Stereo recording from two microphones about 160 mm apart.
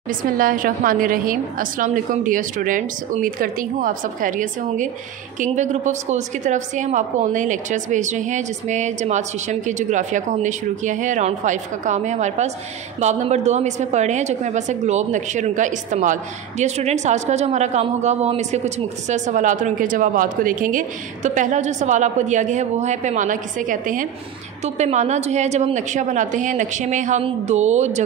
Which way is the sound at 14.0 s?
45° right (ahead or behind).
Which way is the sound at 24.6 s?
45° right (ahead or behind).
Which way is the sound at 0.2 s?
60° right (ahead or behind).